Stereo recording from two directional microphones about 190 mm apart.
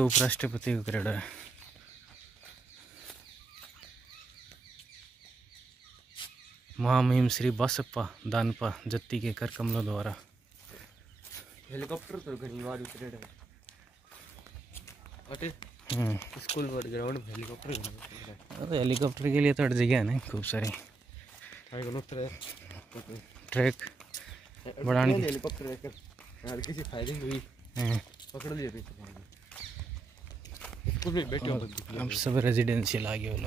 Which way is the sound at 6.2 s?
25° left (ahead or behind).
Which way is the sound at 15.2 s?
25° left (ahead or behind).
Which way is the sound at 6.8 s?
Centre (ahead or behind).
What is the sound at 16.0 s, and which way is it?
Speech, 15° left (ahead or behind).